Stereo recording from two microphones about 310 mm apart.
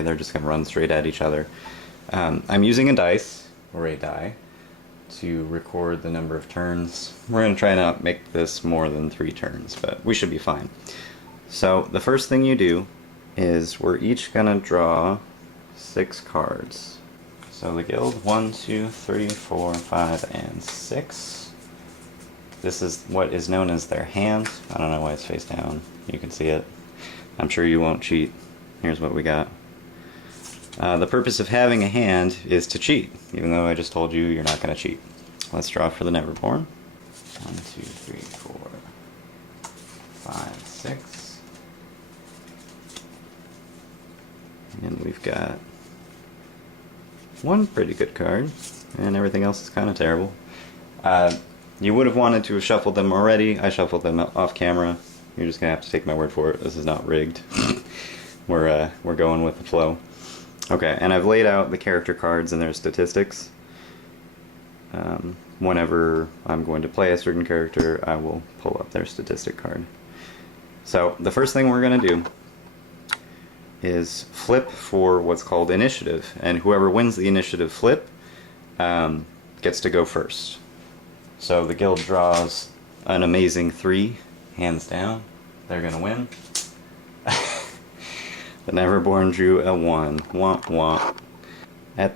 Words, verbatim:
They're just going to run straight at each other. Um, I'm using a dice, or a die, to record the number of turns. We're going to try not make this more than three turns, but we should be fine. So the first thing you do is we're each going to draw six cards. So the guild, one, two, three, four, five, and six. This is what is known as their hand. I don't know why it's face down. You can see it. I'm sure you won't cheat. Here's what we got. Uh, the purpose of having a hand is to cheat, even though I just told you you're not going to cheat. Let's draw for the Neverborn. One, two, three, four, five, six. And we've got one pretty good card, and everything else is kind of terrible. Uh, you would have wanted to have shuffled them already. I shuffled them off camera. You're just going to have to take my word for it. This is not rigged. we're, uh, we're going with the flow. Okay, and I've laid out the character cards and their statistics. Um, whenever I'm going to play a certain character, I will pull up their statistic card. So the first thing we're going to do is flip for what's called initiative, and whoever wins the initiative flip um, gets to go first. So the guild draws an amazing three, hands down. They're going to win. The Neverborn drew a one. Womp womp. At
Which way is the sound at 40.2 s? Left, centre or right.
Centre.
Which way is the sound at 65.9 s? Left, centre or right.
Centre.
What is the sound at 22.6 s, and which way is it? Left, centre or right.
Speech, centre.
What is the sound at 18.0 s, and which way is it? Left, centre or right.
Speech, centre.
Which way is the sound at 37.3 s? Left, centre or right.
Centre.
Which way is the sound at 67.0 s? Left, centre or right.
Centre.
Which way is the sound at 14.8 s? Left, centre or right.
Left.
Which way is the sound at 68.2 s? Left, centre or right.
Left.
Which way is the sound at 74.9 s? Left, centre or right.
Centre.